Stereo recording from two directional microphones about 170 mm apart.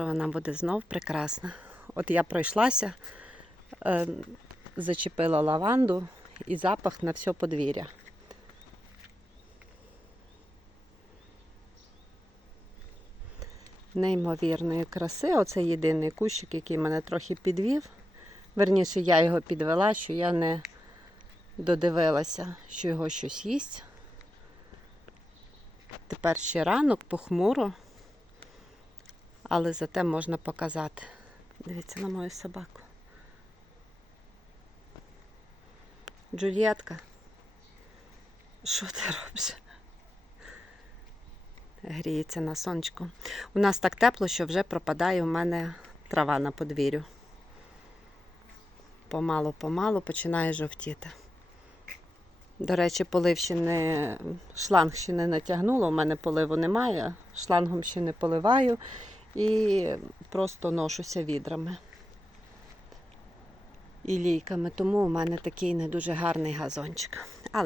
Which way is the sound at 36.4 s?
5° right (ahead or behind).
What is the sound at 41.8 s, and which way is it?
Speech, centre (ahead or behind).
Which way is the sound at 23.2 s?
5° right (ahead or behind).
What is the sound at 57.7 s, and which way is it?
Speech, 20° right (ahead or behind).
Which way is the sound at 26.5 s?
5° right (ahead or behind).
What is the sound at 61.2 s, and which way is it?
Speech, 5° left (ahead or behind).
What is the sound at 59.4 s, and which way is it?
Speech, centre (ahead or behind).